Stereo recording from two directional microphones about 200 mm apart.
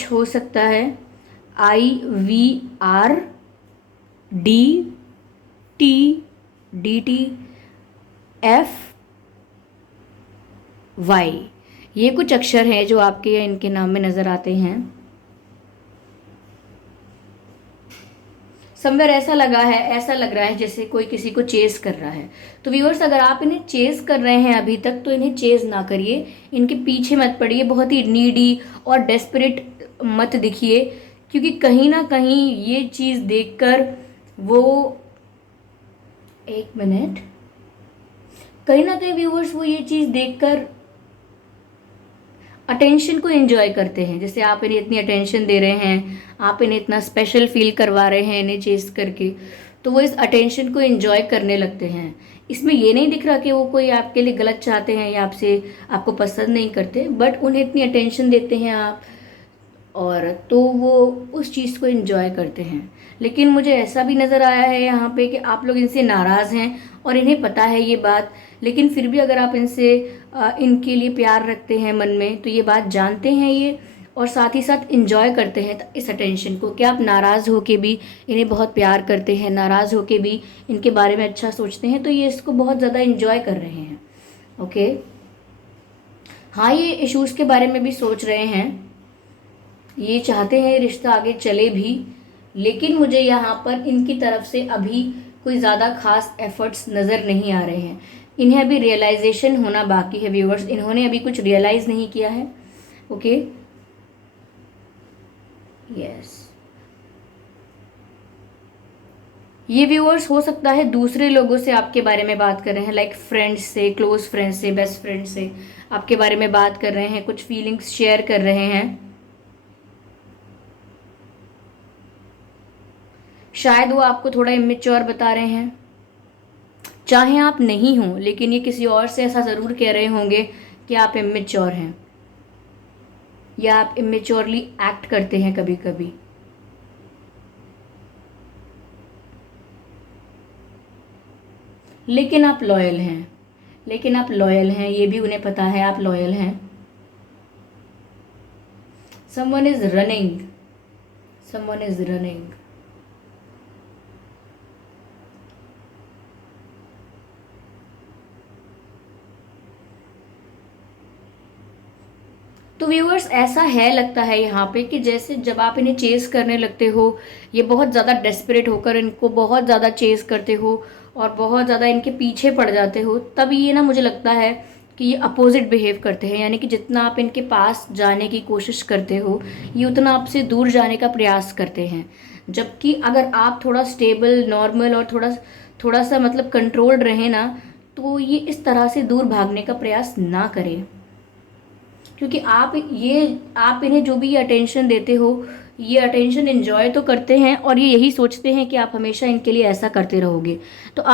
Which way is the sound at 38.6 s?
40° left (ahead or behind).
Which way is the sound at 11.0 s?
50° left (ahead or behind).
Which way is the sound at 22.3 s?
50° left (ahead or behind).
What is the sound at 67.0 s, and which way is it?
Speech, 50° left (ahead or behind).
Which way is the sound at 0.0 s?
45° left (ahead or behind).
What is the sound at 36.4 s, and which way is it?
A woman's voice, 40° left (ahead or behind).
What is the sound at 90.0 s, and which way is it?
A woman's voice, 45° left (ahead or behind).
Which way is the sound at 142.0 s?
40° left (ahead or behind).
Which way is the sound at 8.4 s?
45° left (ahead or behind).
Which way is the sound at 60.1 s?
40° left (ahead or behind).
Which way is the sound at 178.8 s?
50° left (ahead or behind).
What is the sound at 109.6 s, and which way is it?
A woman's voice, 45° left (ahead or behind).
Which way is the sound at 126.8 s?
50° left (ahead or behind).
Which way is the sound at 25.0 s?
25° left (ahead or behind).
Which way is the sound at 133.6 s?
45° left (ahead or behind).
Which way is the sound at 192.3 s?
50° left (ahead or behind).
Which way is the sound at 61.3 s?
40° left (ahead or behind).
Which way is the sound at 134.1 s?
45° left (ahead or behind).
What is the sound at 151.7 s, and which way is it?
A woman's voice, 45° left (ahead or behind).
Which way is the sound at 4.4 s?
50° left (ahead or behind).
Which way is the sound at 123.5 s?
45° left (ahead or behind).